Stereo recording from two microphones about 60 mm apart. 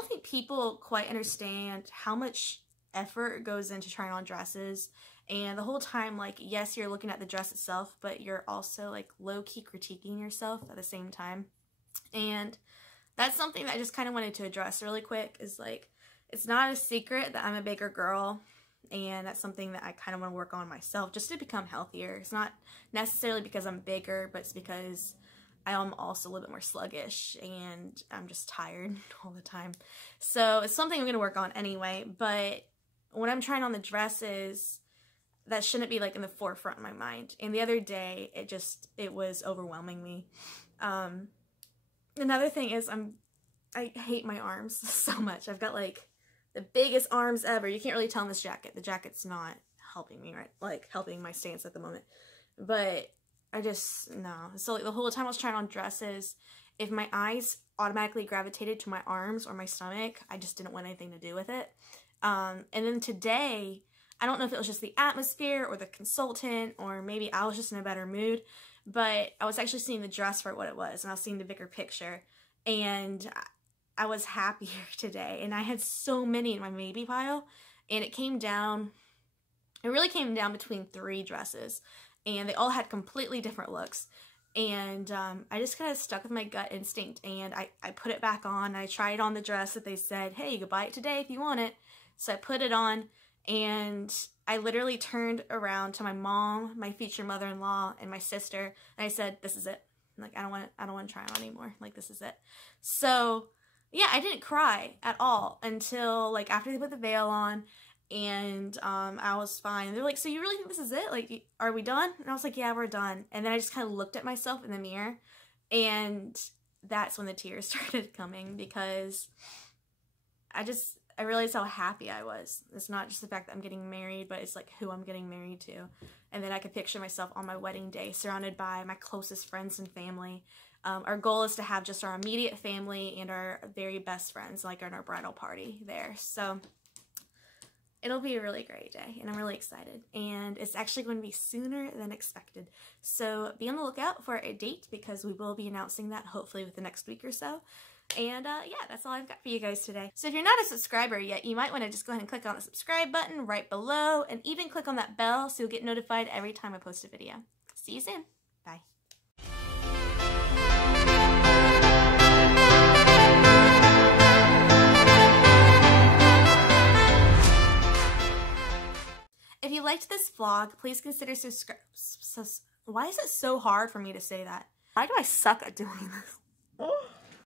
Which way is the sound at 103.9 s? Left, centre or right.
Left.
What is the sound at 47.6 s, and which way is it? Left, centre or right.
Speech, left.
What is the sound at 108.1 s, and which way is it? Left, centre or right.
Speech, left.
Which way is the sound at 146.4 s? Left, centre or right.
Centre.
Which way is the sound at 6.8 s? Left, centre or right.
Left.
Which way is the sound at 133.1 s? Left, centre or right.
Left.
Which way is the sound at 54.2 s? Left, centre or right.
Left.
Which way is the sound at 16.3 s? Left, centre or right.
Left.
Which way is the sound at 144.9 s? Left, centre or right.
Left.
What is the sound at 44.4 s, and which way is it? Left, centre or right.
Speech, left.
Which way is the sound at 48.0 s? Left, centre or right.
Left.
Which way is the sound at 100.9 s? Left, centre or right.
Left.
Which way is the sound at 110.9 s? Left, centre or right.
Left.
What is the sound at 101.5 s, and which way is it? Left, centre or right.
Speech, centre.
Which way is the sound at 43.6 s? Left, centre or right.
Left.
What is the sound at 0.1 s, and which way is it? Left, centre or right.
Speech, left.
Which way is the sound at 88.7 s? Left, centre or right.
Left.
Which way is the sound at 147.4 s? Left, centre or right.
Left.